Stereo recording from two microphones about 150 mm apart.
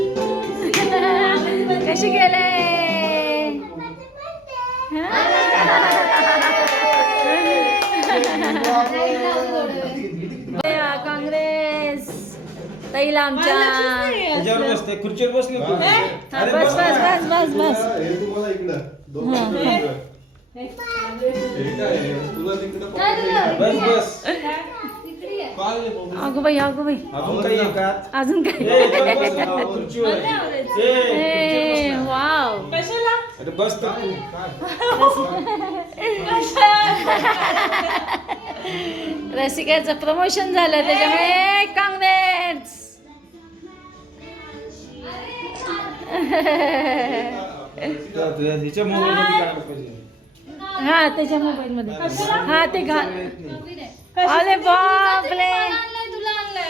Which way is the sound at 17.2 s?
35° right (ahead or behind).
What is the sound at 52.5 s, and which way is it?
Speech, 10° right (ahead or behind).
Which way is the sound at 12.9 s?
10° right (ahead or behind).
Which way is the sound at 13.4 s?
10° right (ahead or behind).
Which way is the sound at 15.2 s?
40° left (ahead or behind).